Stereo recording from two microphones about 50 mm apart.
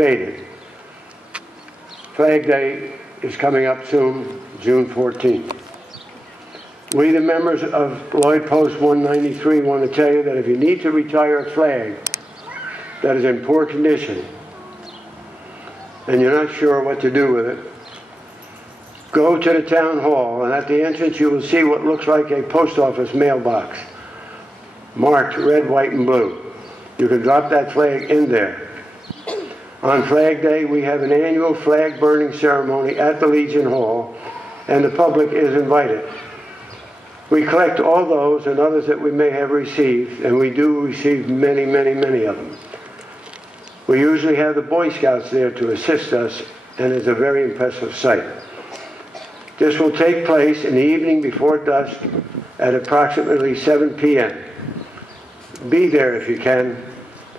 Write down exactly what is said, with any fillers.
Flag Day is coming up soon, June fourteenth. We, the members of Lloyd Post one ninety-three, want to tell you that if you need to retire a flag that is in poor condition and you're not sure what to do with it, go to the town hall, and at the entrance you will see what looks like a post office mailbox marked red, white, and blue. You can drop that flag in there. On Flag Day, we have an annual flag burning ceremony at the Legion Hall, and the public is invited. We collect all those and others that we may have received, and we do receive many, many, many of them. We usually have the Boy Scouts there to assist us, and it's a very impressive sight. This will take place in the evening before dusk at approximately seven p m Be there if you can.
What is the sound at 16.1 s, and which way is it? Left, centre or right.
A man's voice, right.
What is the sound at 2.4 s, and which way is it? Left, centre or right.
A man's voice, right.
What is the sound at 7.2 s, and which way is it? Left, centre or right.
A man's voice, right.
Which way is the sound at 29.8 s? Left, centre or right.
Right.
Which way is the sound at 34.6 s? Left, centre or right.
Right.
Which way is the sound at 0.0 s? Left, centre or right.
Right.